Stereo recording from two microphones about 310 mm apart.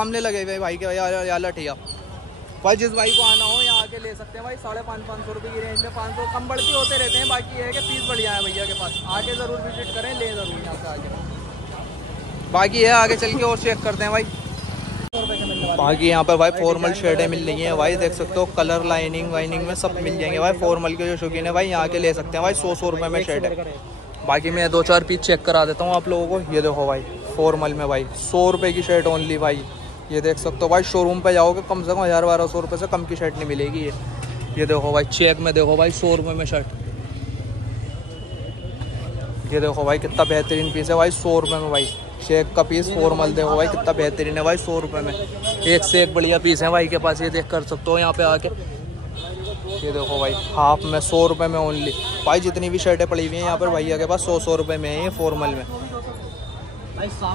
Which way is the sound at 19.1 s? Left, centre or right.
Centre.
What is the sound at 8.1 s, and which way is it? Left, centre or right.
Speech, centre.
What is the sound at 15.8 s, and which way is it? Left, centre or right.
Speech, centre.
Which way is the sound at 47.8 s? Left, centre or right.
Right.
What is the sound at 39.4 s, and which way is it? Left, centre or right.
Speech, centre.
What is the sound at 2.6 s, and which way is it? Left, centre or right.
A man's voice, right.